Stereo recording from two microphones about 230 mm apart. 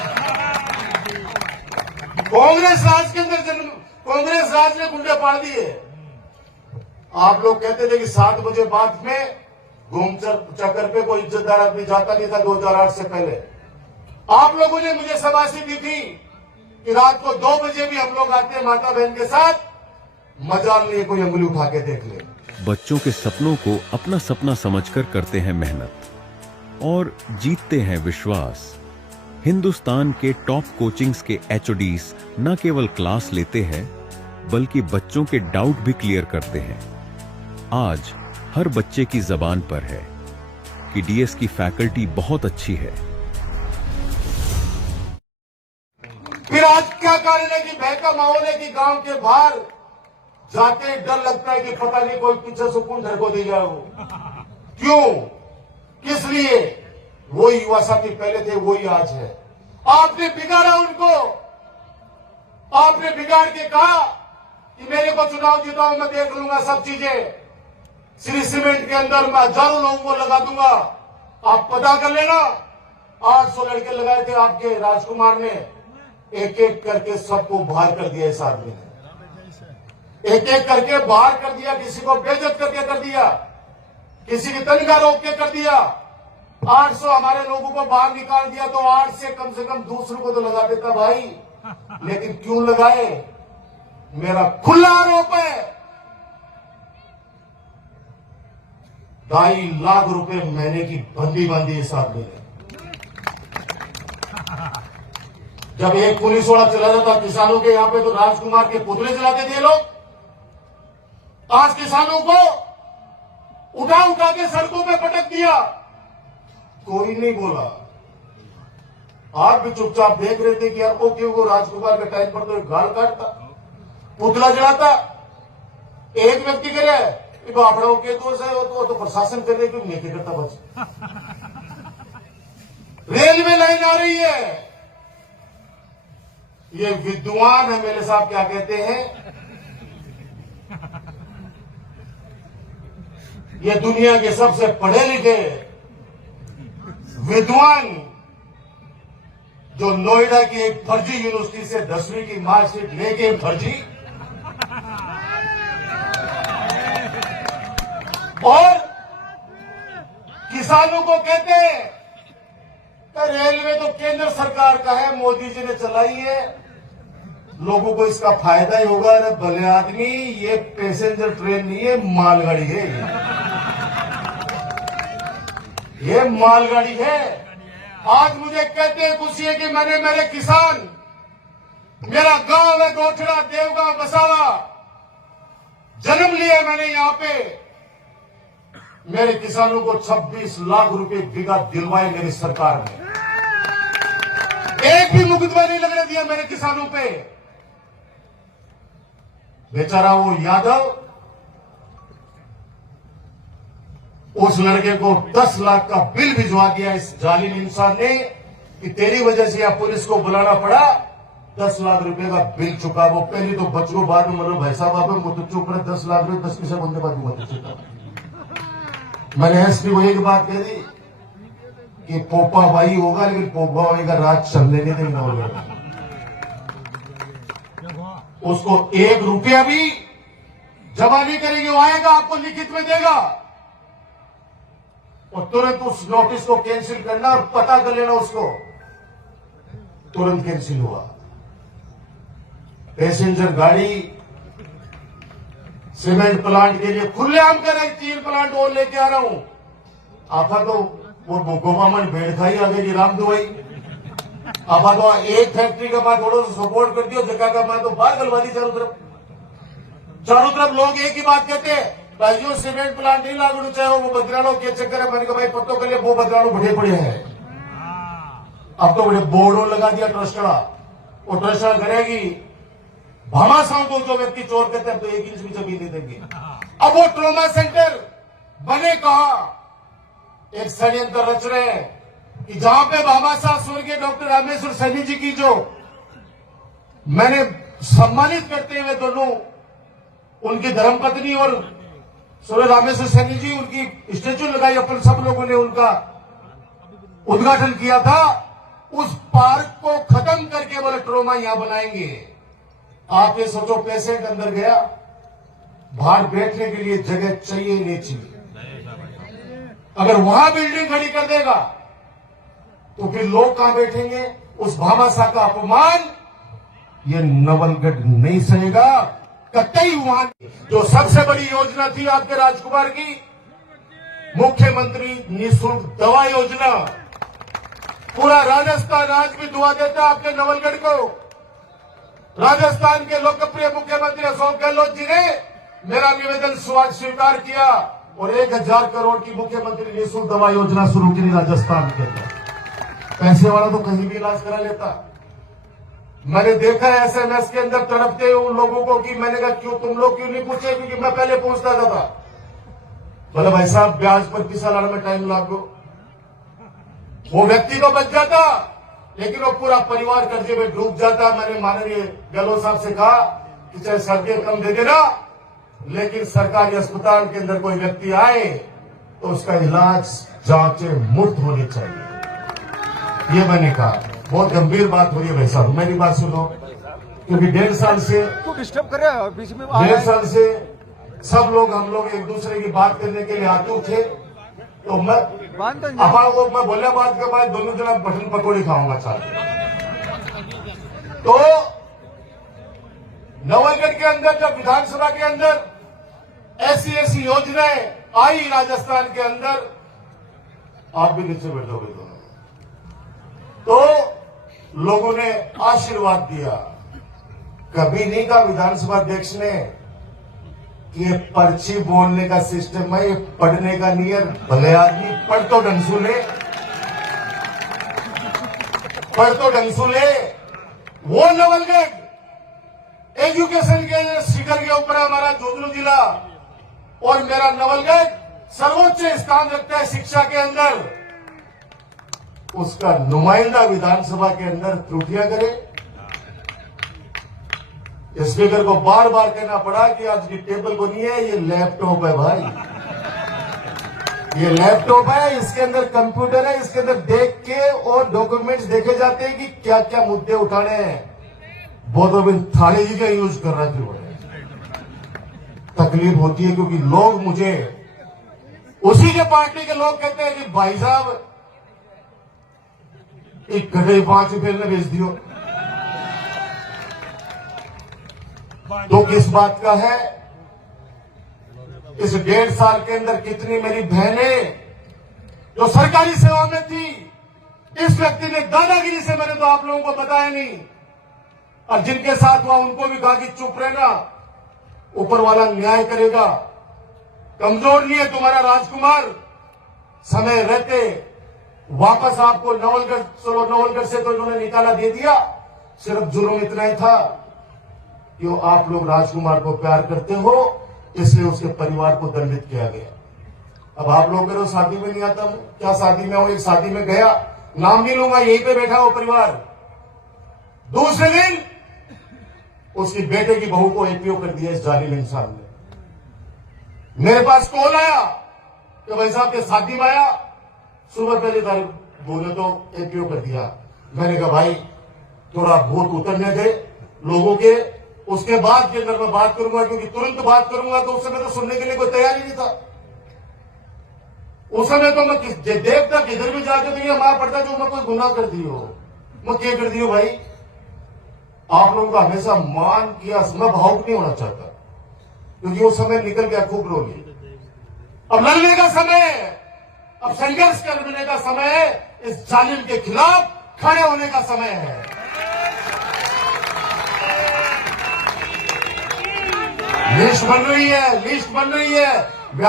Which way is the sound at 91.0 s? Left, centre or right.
Left.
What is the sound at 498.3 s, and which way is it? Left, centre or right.
A man's voice, left.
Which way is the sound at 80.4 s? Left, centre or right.
Left.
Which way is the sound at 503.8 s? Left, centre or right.
Left.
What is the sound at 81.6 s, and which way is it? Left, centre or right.
A man's voice, centre.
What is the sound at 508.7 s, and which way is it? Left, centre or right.
A man's voice, left.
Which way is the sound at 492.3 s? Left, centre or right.
Centre.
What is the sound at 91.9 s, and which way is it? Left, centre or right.
A man's voice, left.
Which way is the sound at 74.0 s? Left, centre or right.
Left.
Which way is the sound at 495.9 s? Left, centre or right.
Left.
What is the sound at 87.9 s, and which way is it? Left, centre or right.
A man's voice, centre.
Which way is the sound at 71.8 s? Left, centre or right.
Centre.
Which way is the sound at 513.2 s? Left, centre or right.
Left.